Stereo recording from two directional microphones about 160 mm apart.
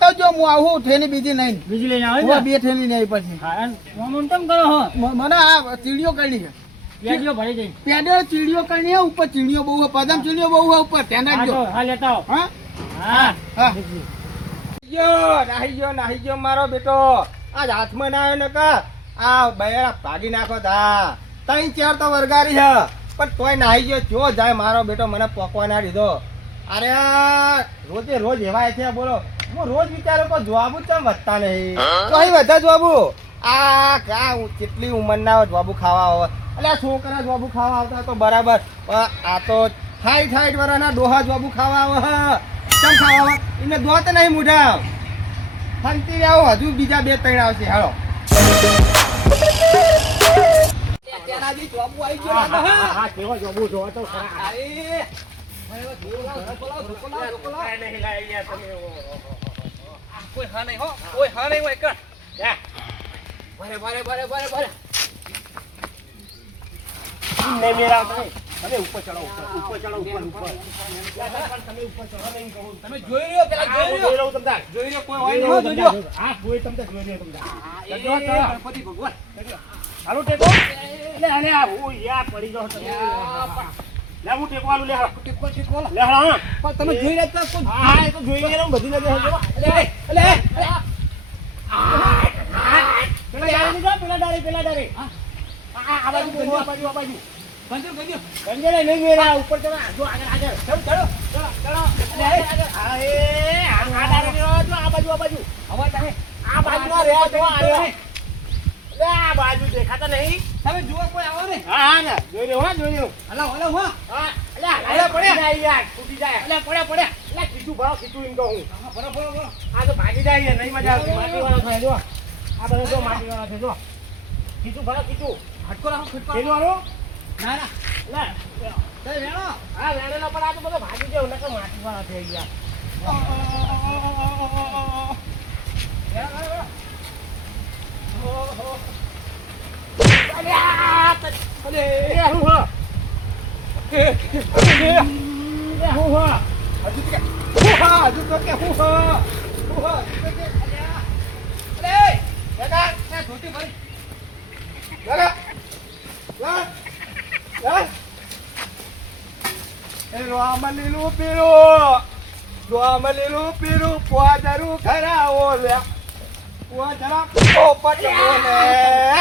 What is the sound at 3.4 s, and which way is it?
Speech, 5° right (ahead or behind).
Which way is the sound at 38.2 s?
40° right (ahead or behind).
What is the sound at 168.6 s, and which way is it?
Speech, 15° right (ahead or behind).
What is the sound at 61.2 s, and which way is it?
Speech, 15° left (ahead or behind).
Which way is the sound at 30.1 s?
25° right (ahead or behind).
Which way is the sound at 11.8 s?
10° right (ahead or behind).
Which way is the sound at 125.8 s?
30° right (ahead or behind).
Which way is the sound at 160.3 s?
15° right (ahead or behind).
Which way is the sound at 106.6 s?
20° right (ahead or behind).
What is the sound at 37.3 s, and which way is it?
Speech, 20° right (ahead or behind).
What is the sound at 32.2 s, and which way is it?
Speech, 25° right (ahead or behind).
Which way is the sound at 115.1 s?
25° right (ahead or behind).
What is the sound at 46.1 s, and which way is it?
Speech, 45° right (ahead or behind).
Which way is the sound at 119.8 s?
75° right (ahead or behind).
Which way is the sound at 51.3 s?
30° right (ahead or behind).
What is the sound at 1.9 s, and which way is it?
Speech, 15° right (ahead or behind).